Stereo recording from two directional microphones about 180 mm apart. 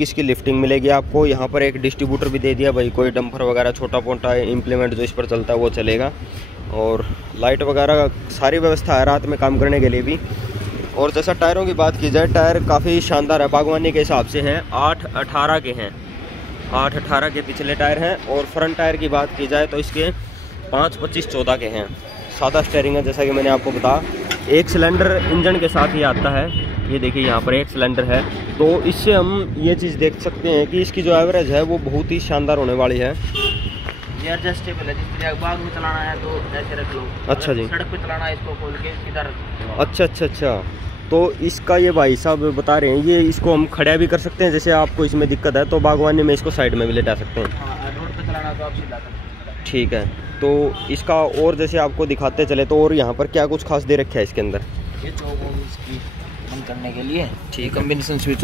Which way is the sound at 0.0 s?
20° right (ahead or behind).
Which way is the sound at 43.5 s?
5° right (ahead or behind).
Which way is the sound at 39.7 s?
10° right (ahead or behind).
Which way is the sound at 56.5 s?
45° right (ahead or behind).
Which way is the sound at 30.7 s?
10° right (ahead or behind).